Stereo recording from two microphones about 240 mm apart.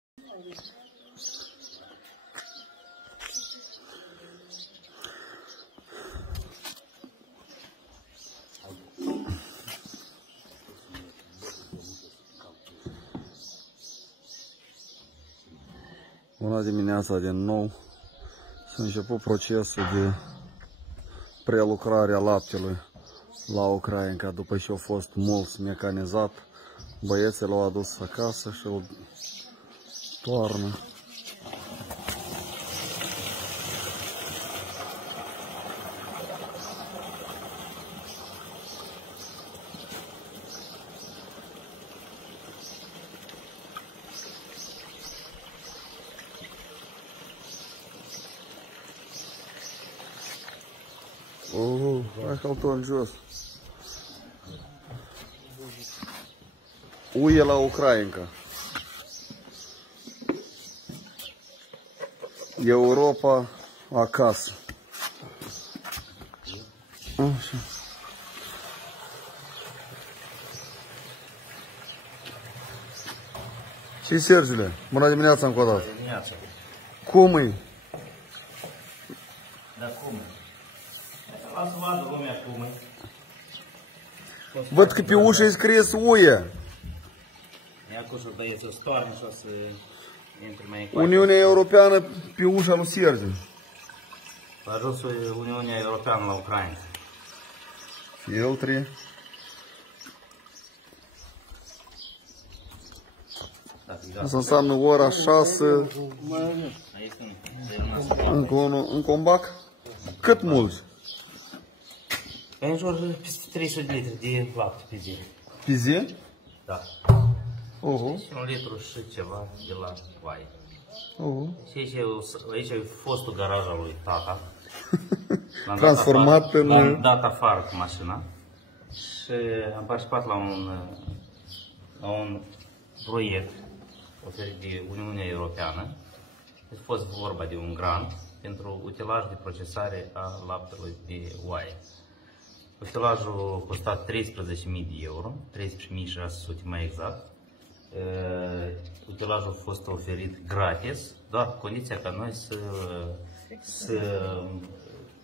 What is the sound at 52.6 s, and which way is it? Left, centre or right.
Speech, centre.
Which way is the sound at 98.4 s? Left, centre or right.
Centre.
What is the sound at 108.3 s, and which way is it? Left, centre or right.
Speech, centre.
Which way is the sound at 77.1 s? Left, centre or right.
Centre.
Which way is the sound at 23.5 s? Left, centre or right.
Centre.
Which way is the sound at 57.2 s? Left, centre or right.
Centre.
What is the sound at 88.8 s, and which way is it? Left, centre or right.
Speech, right.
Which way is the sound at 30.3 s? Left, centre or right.
Centre.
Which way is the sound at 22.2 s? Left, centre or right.
Centre.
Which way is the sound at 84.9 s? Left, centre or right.
Centre.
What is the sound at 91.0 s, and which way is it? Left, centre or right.
A man's voice, centre.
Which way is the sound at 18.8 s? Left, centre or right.
Centre.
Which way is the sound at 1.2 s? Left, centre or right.
Right.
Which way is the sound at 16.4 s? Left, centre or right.
Centre.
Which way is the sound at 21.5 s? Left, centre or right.
Centre.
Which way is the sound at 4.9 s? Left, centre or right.
Centre.